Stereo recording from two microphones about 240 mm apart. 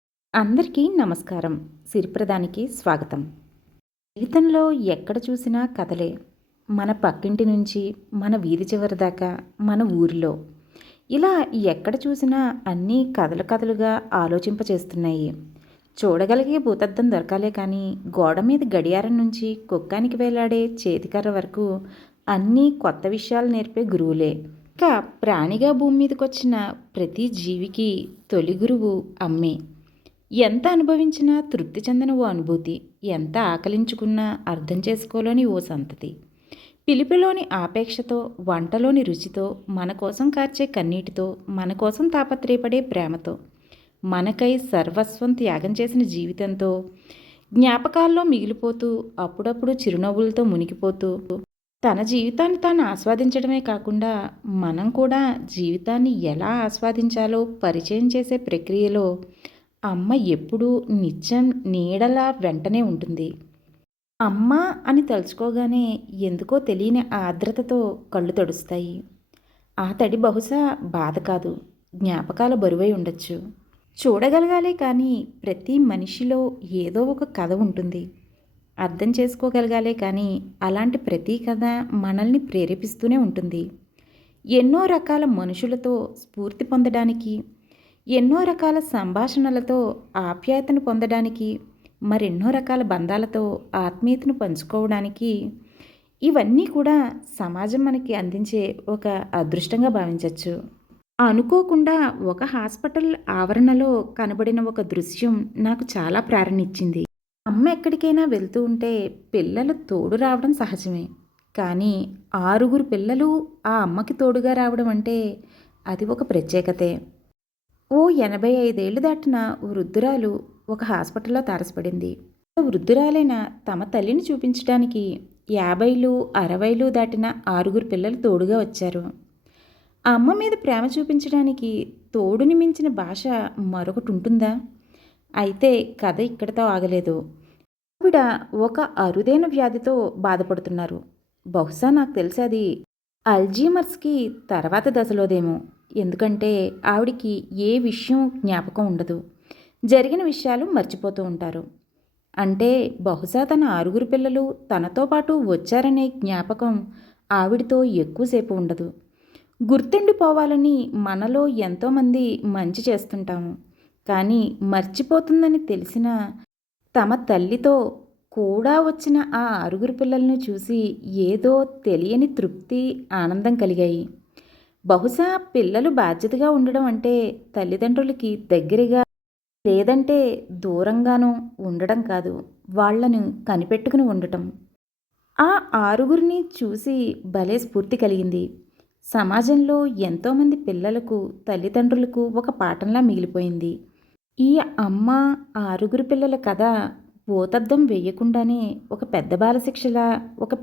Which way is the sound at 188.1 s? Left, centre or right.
Left.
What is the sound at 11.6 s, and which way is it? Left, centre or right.
A woman's voice, centre.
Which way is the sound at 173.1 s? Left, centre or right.
Centre.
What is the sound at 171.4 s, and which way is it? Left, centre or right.
A woman's voice, centre.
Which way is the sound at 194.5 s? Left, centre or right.
Centre.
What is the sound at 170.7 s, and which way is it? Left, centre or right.
A woman's voice, left.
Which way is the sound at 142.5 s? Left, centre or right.
Left.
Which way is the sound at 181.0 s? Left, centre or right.
Centre.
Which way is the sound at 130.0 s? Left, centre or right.
Centre.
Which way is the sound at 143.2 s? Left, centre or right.
Centre.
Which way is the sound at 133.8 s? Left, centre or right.
Centre.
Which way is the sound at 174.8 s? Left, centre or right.
Centre.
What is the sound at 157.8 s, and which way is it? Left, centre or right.
A woman's voice, left.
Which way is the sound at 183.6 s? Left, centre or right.
Centre.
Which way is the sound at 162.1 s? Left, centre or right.
Left.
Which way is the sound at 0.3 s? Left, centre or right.
Centre.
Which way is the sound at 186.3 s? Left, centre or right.
Left.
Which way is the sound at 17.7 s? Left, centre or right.
Left.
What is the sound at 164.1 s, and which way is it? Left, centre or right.
A woman's voice, centre.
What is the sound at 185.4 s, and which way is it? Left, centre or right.
A woman's voice, centre.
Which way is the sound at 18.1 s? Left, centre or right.
Centre.